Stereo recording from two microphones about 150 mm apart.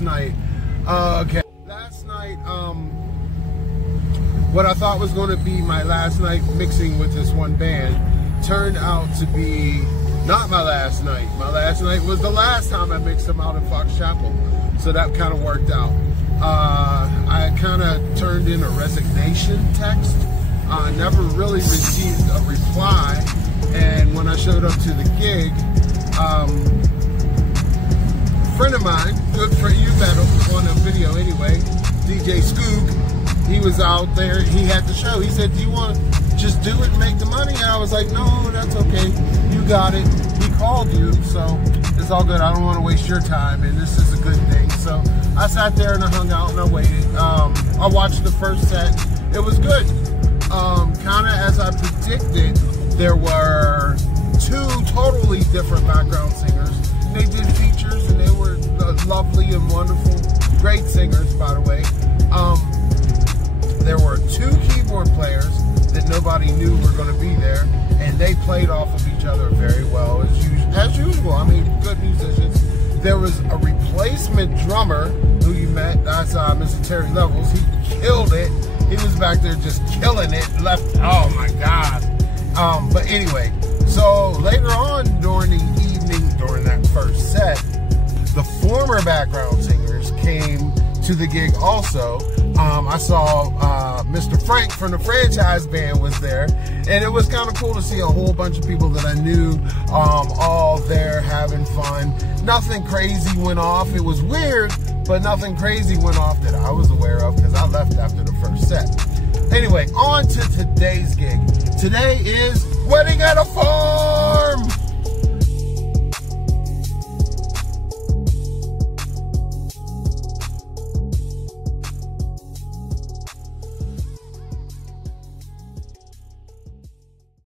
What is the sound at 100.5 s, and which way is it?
Speech, 15° right (ahead or behind).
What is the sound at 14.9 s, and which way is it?
Speech, 15° right (ahead or behind).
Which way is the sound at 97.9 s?
20° right (ahead or behind).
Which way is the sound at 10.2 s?
20° right (ahead or behind).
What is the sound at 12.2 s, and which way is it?
Music, 20° right (ahead or behind).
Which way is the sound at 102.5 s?
20° right (ahead or behind).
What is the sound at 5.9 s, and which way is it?
Music, 20° right (ahead or behind).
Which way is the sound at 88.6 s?
25° right (ahead or behind).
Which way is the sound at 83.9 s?
20° right (ahead or behind).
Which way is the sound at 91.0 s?
20° right (ahead or behind).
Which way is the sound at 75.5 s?
20° right (ahead or behind).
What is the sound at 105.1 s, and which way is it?
Speech, 15° right (ahead or behind).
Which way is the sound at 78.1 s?
Centre (ahead or behind).